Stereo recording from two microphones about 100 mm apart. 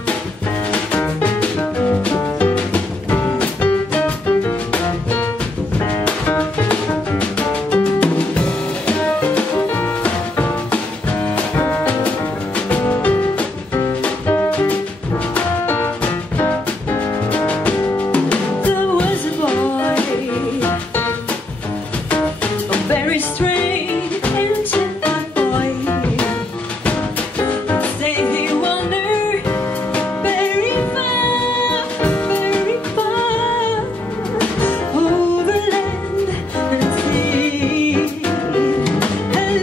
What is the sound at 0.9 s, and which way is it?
Music, 15° left (ahead or behind).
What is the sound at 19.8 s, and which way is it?
Music, 15° left (ahead or behind).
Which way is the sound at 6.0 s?
15° left (ahead or behind).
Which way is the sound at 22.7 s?
15° left (ahead or behind).